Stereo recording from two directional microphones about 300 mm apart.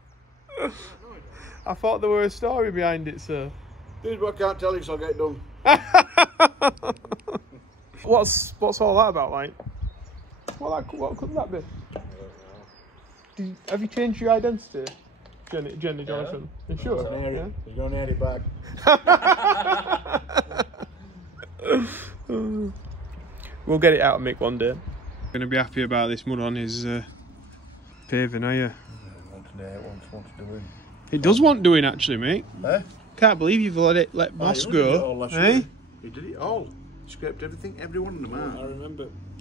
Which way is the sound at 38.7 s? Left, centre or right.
Centre.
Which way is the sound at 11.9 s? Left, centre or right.
Centre.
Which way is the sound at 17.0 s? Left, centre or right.
Centre.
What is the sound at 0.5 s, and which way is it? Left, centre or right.
Gasp, centre.